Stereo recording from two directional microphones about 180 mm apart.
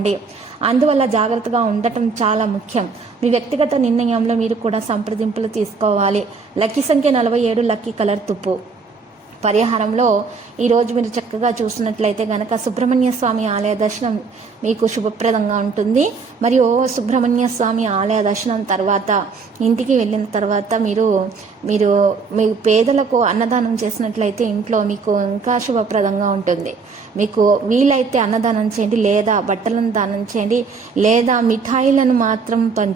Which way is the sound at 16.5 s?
40° right (ahead or behind).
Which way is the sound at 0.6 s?
35° right (ahead or behind).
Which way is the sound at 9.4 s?
35° right (ahead or behind).